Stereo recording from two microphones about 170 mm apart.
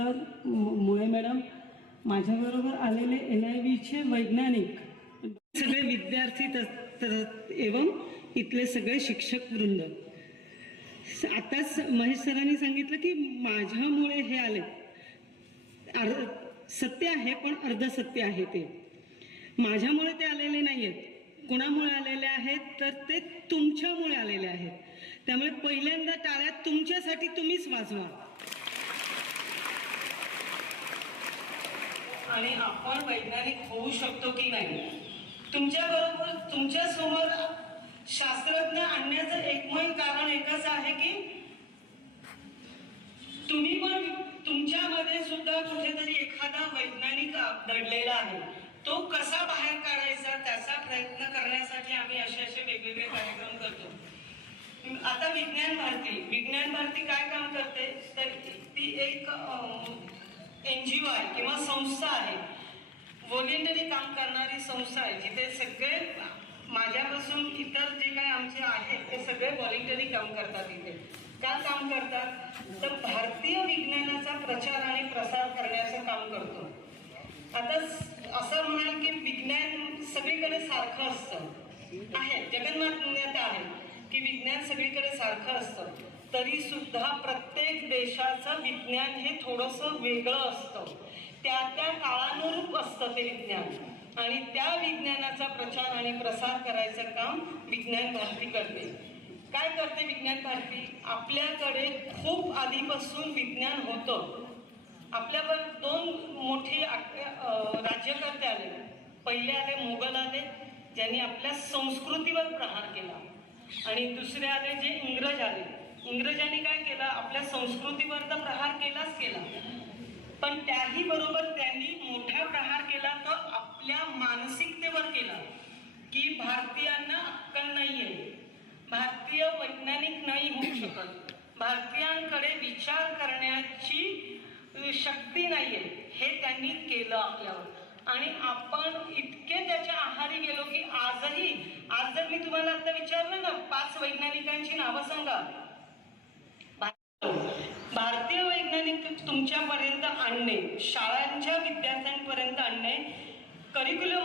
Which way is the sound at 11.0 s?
90° right.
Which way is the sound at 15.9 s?
90° right.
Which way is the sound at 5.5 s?
90° right.